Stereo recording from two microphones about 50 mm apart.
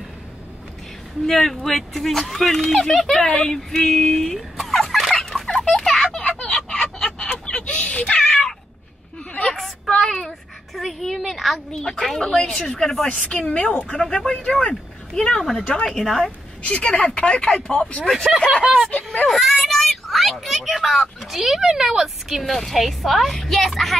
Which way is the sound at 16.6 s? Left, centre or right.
Centre.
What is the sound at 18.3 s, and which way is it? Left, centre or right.
Speech, centre.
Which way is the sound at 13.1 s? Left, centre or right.
Left.